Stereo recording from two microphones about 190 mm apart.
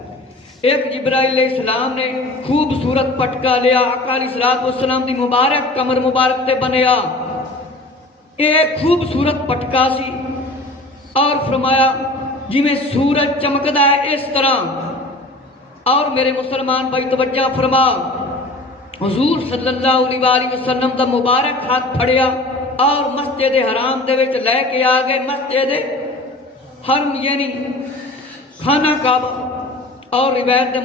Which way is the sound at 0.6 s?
30° left (ahead or behind).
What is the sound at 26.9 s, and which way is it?
A man's voice, 30° left (ahead or behind).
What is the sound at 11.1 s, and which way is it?
A man's voice, 30° left (ahead or behind).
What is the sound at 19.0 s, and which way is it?
A man's voice, 30° left (ahead or behind).